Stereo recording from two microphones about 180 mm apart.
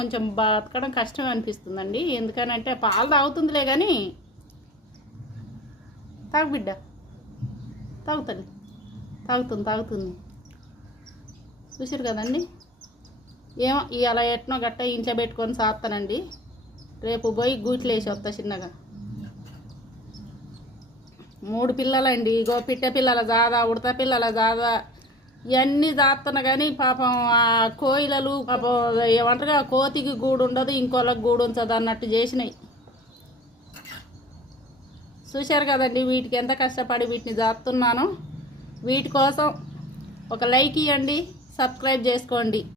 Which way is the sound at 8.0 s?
20° left (ahead or behind).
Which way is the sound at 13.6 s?
20° left (ahead or behind).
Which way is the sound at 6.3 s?
20° left (ahead or behind).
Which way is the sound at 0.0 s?
30° left (ahead or behind).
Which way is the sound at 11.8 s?
25° left (ahead or behind).